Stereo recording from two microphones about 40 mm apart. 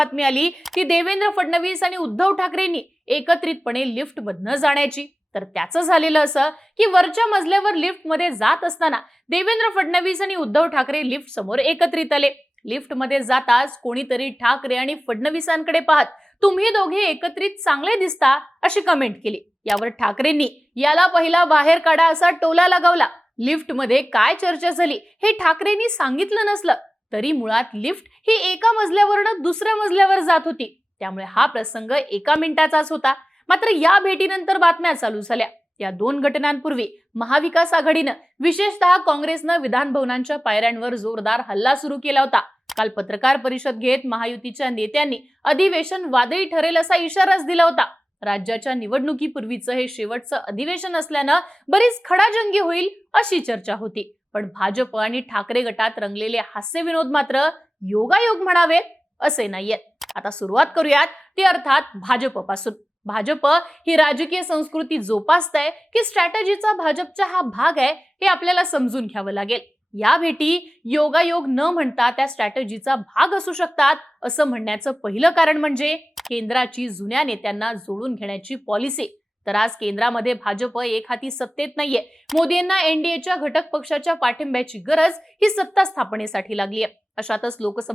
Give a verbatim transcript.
बातमी आली ती देवेंद्र फडणवीस आणि उद्धव ठाकरेंनी एकत्रितपणे लिफ्ट मधनं जाण्याची। तर त्याचं झालेलं असं की वरच्या मजल्यावर लिफ्ट मध्ये जात असताना देवेंद्र फडणवीस आणि उद्धव ठाकरे लिफ्ट समोर एकत्रित आले। लिफ्ट मध्ये जाताच कोणीतरी ठाकरे आणि फडणवीसांकडे पाहत तुम्ही दोघे एकत्रित चांगले दिसता अशी कमेंट केली। यावर ठाकरेंनी याला पहिला बाहेर काढा असा टोला लगावला। लिफ्ट मध्ये काय चर्चा झाली हे ठाकरेंनी सांगितलं नसलं तरी मुळात लिफ्ट ही एका मजल्यावरनं दुसऱ्या मजल्यावर जात होती, त्यामुळे हा प्रसंग एका मिनिटाचाच होता। मात्र या भेटीनंतर बातम्या चालू झाल्या। या दोन घटनांपूर्वी महाविकास आघाडीनं विशेषतः काँग्रेसनं विधान भवनांच्या पायऱ्यांवर जोरदार हल्ला सुरू केला होता। काल पत्रकार परिषद घेत महायुतीच्या नेत्यांनी अधिवेशन वादळी ठरेल असा इशाराच दिला होता। राज्याच्या निवडणुकीपूर्वीचं हे शेवटचं अधिवेशन असल्यानं बरीच खडाजंगी होईल अशी चर्चा होती, पण भाजप आणि ठाकरे गटात रंगलेले हास्य विनोद मात्र योगायोग म्हणावे असे नाहीयेत। आता सुरुवात करूयात ते अर्थात भाजपपासून। भाजप ही राजकीय संस्कृती जोपासते की स्ट्रॅटेजीचा भाजपचा हा भाग आहे हे आपल्याला समजून घ्यावं लागेल। या भेटी योगायोग न म्हणता त्या स्ट्रॅटेजीचा भाग असू शकतात असं म्हणण्याचं पहिलं कारण म्हणजे केंद्राची जुन्या नेत्यांना जोडून घेण्याची पॉलिसी। तर आज केंद्रामध्ये भाजप एक हाती सत्तेत नाहीये। मोदींना एनडीएच्या घटक पक्षाच्या पाठिंब्याची गरज ही सत्ता स्थापनेसाठी लागली आहे। अशातच लोकसभा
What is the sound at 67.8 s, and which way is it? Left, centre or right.
A woman's voice, centre.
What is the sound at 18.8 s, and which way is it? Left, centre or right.
A woman's voice, centre.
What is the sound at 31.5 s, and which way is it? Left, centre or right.
A woman's voice, centre.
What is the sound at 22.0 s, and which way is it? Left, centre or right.
A woman's voice, centre.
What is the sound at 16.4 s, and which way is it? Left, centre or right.
A woman's voice, centre.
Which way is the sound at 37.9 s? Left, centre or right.
Centre.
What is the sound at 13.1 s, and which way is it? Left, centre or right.
A woman's voice, centre.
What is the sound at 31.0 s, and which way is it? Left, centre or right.
A woman's voice, centre.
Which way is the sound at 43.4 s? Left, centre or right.
Left.